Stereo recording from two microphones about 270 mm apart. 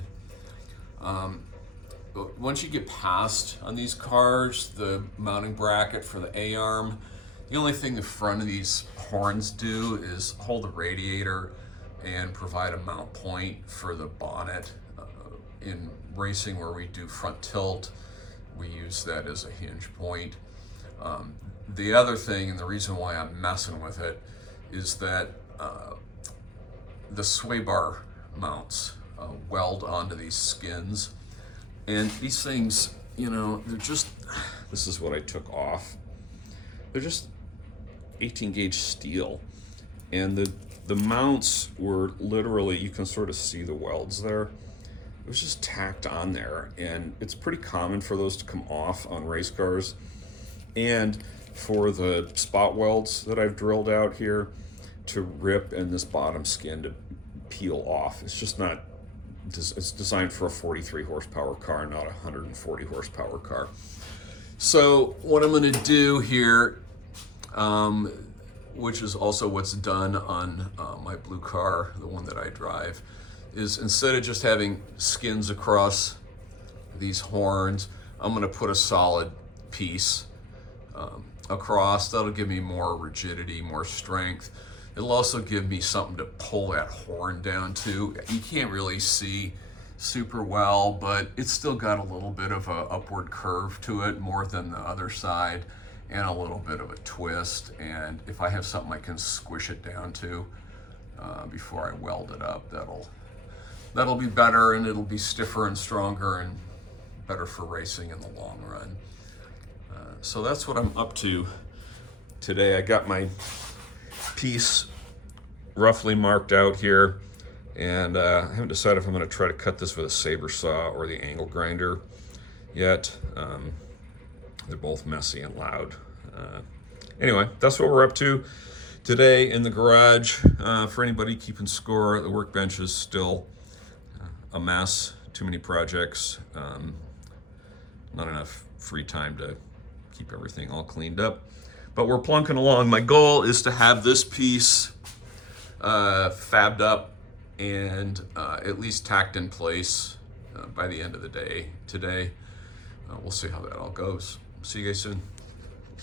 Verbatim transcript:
Um, but once you get past on these cars, the mounting bracket for the A-arm, the only thing the front of these horns do is hold the radiator and provide a mount point for the bonnet. Uh, in racing where we do front tilt, we use that as a hinge point. Um, the other thing, and the reason why I'm messing with it, is that uh, the sway bar mounts uh, weld onto these skins. And these things, you know, they're just, this is what I took off. They're just eighteen gauge steel. And the, the mounts were literally, you can sort of see the welds there. It was just tacked on there. And it's pretty common for those to come off on race cars. And for the spot welds that I've drilled out here to rip and this bottom skin to peel off. It's just not, it's designed for a forty-three horsepower car, not a one hundred forty horsepower car. So what I'm gonna do here, um, which is also what's done on uh, my blue car, the one that I drive, is instead of just having skins across these horns, I'm gonna put a solid piece um, across. That'll give me more rigidity, more strength. It'll also give me something to pull that horn down to. You can't really see super well, but it's still got a little bit of a upward curve to it, more than the other side, and a little bit of a twist. And if I have something I can squish it down to uh, before I weld it up, that'll that'll be better, and it'll be stiffer and stronger and better for racing in the long run. Uh, so that's what I'm up to today. I got my piece roughly marked out here, and uh, I haven't decided if I'm going to try to cut this with a saber saw or the angle grinder yet. Um, they're both messy and loud. Uh, anyway, that's what we're up to today in the garage. Uh, for anybody keeping score, the workbench is still a mess. Too many projects, um, not enough free time to keep everything all cleaned up. But we're plunking along. My goal is to have this piece uh, fabbed up and uh, at least tacked in place uh, by the end of the day today. Uh, we'll see how that all goes. See you guys soon.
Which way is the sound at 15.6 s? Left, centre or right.
Centre.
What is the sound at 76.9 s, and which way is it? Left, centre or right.
Speech, centre.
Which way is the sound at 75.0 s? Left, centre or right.
Left.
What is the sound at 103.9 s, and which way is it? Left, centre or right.
Speech, centre.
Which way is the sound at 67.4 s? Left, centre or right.
Centre.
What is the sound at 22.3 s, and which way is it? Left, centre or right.
Speech, centre.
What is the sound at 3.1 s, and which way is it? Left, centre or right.
Speech, left.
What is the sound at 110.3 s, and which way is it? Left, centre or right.
Speech, centre.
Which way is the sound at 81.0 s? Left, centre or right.
Centre.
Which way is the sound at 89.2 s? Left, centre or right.
Centre.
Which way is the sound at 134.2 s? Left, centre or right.
Centre.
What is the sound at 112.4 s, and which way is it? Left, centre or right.
Speech, centre.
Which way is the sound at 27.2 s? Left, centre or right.
Centre.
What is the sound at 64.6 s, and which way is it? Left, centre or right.
Speech, centre.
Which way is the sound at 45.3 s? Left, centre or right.
Centre.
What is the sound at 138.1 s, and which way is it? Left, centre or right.
Speech, centre.